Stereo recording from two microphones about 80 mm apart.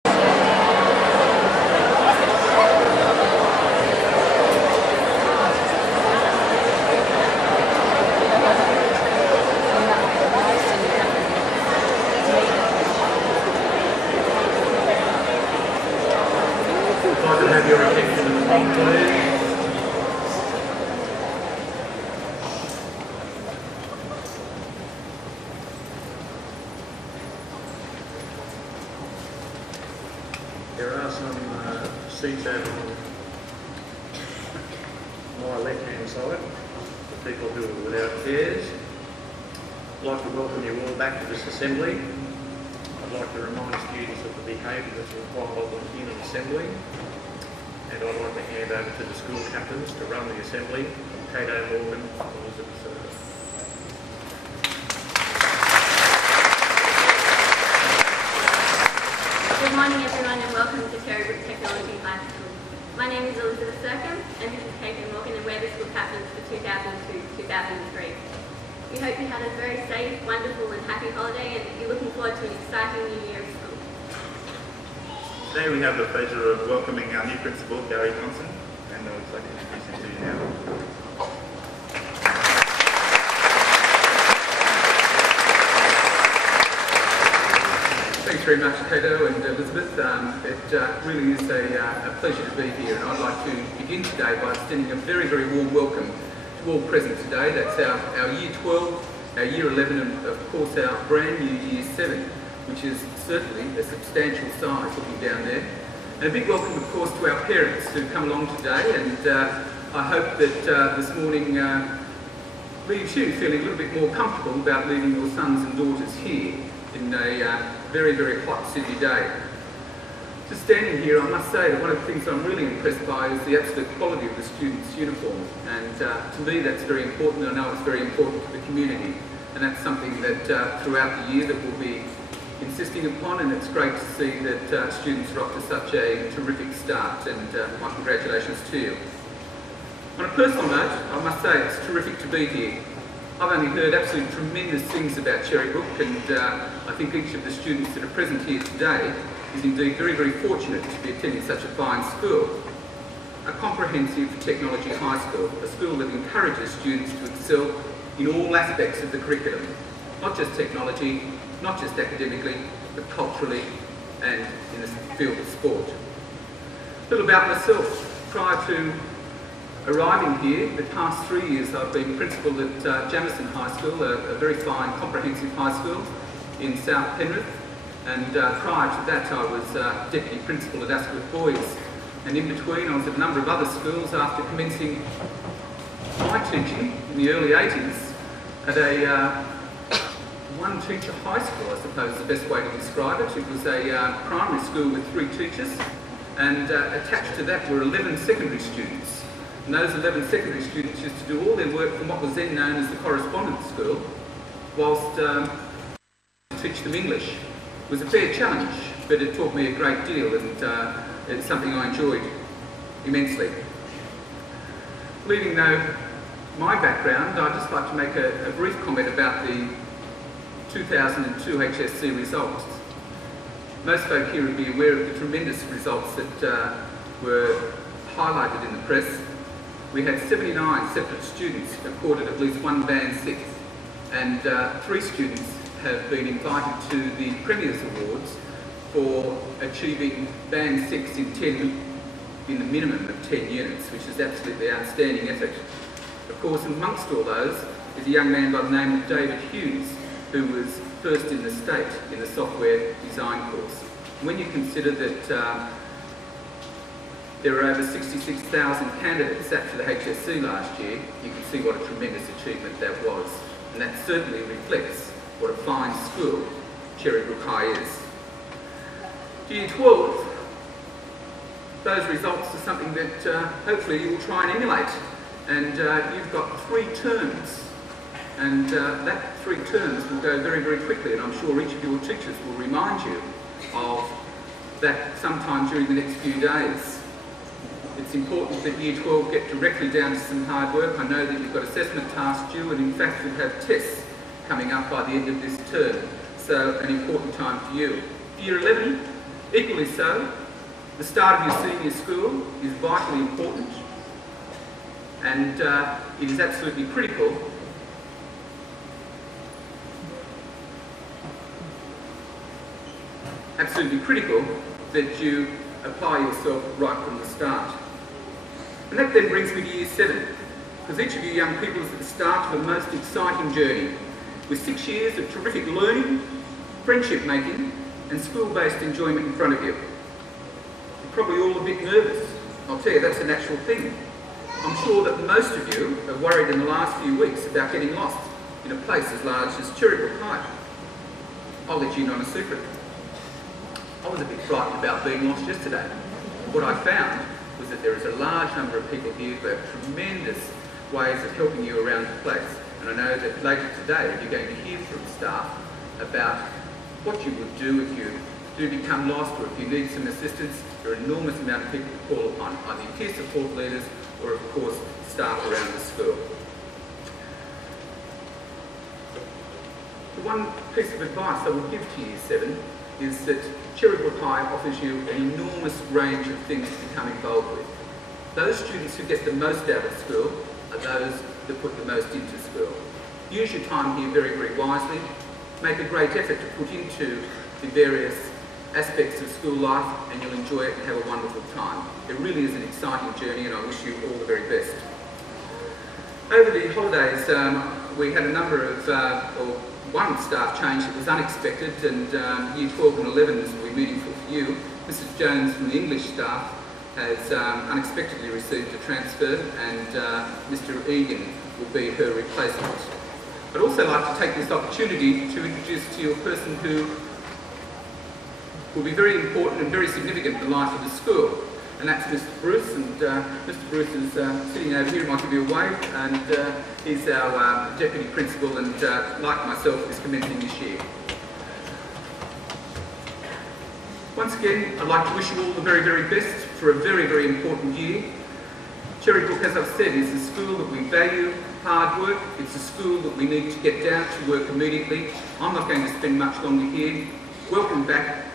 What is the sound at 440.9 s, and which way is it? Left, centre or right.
A man's voice, centre.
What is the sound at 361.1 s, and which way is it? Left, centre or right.
Speech, centre.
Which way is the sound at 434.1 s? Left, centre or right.
Centre.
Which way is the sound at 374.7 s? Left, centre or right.
Centre.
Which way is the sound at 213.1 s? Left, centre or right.
Centre.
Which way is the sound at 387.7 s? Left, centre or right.
Centre.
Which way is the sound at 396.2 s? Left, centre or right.
Centre.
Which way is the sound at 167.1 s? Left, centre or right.
Centre.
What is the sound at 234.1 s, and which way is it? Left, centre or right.
A man's voice, centre.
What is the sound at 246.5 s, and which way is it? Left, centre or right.
Speech, centre.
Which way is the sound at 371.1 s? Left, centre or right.
Centre.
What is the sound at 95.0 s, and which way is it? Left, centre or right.
Speech, centre.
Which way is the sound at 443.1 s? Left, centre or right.
Centre.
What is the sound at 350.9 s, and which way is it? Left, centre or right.
Speech, centre.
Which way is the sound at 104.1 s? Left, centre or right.
Centre.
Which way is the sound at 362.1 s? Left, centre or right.
Centre.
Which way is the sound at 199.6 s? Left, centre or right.
Centre.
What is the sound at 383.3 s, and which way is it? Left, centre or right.
A man's voice, centre.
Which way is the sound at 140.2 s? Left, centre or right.
Centre.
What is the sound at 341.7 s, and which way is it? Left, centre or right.
Speech, centre.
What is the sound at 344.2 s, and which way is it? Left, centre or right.
Speech, centre.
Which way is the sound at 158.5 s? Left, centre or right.
Centre.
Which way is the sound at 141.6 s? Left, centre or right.
Centre.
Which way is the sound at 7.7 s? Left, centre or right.
Centre.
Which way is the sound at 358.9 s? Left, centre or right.
Centre.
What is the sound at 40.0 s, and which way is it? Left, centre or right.
Speech, centre.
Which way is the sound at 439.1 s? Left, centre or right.
Centre.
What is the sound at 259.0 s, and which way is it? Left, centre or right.
Speech, centre.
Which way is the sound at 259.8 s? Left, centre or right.
Centre.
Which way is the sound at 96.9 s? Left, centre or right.
Centre.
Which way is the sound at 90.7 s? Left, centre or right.
Centre.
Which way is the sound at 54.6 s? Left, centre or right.
Centre.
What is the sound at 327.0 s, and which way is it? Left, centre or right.
A man's voice, centre.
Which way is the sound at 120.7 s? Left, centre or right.
Centre.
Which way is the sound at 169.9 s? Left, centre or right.
Centre.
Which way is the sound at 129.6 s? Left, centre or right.
Centre.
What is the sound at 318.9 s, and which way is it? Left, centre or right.
A man's voice, centre.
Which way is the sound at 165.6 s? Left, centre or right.
Centre.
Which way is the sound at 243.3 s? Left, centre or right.
Centre.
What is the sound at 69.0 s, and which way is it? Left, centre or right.
A woman's voice, centre.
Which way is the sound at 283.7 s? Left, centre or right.
Centre.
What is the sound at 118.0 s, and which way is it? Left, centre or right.
Speech, centre.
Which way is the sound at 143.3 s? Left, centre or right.
Centre.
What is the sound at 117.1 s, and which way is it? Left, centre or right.
Speech, centre.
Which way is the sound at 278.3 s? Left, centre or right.
Centre.